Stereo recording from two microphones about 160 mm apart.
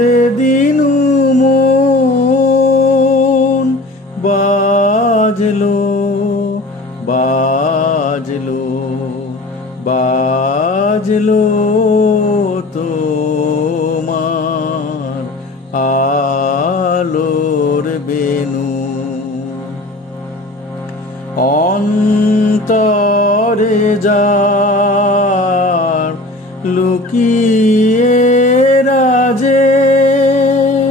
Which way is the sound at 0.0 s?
55° left (ahead or behind).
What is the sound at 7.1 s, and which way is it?
Mantra, 55° left (ahead or behind).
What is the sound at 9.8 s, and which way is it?
Mantra, 55° left (ahead or behind).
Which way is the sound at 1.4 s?
50° left (ahead or behind).